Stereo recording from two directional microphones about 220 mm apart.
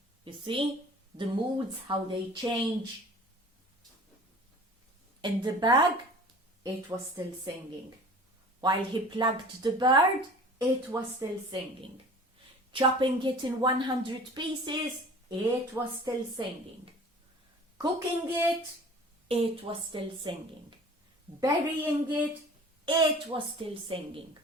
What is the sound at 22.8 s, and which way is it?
A woman's voice, 20° right (ahead or behind).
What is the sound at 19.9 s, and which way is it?
A woman's voice, 20° right (ahead or behind).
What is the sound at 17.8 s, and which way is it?
Speech, 10° right (ahead or behind).